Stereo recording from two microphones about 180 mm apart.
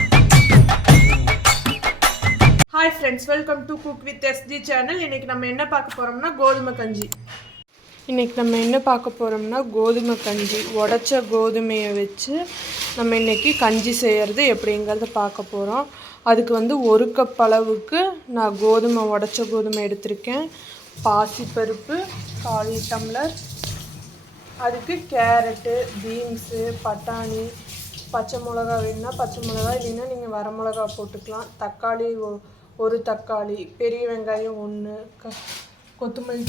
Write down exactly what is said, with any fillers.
Hi friends, welcome to cook with ST channel. இன்றைக்கி நம்ம என்ன பார்க்க போகிறோம்னா கோதுமை கஞ்சி. இன்றைக்கி நம்ம என்ன பார்க்க போகிறோம்னா கோதுமை கஞ்சி. உடச்ச கோதுமையை வச்சு நம்ம இன்றைக்கி கஞ்சி செய்கிறது எப்படிங்கிறத பார்க்க போகிறோம். அதுக்கு வந்து ஒரு கப் அளவுக்கு நான் கோதுமை உடச்ச கோதுமை எடுத்திருக்கேன். பாசிப்பருப்பு கால் டம்ளர், அதுக்கு கேரட்டு, பீன்ஸு, பட்டாணி, பச்சை மிளகா வேணுன்னா பச்சை மிளகா, இல்லைன்னா நீங்கள் வர மிளகா போட்டுக்கலாம். தக்காளி ஒரு தக்காளி, பெரிய வெங்காயம் ஒன்று, க கொத்தமல்லி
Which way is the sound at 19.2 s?
15° left (ahead or behind).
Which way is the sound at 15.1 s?
5° right (ahead or behind).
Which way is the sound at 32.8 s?
10° left (ahead or behind).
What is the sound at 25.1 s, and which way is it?
Speech, 5° left (ahead or behind).